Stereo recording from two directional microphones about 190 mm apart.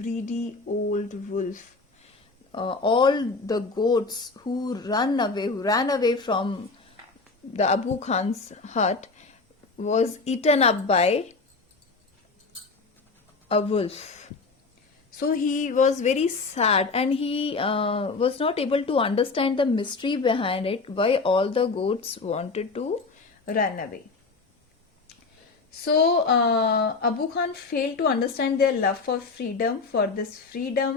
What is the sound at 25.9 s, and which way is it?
Speech, 60° left (ahead or behind).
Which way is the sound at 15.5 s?
40° left (ahead or behind).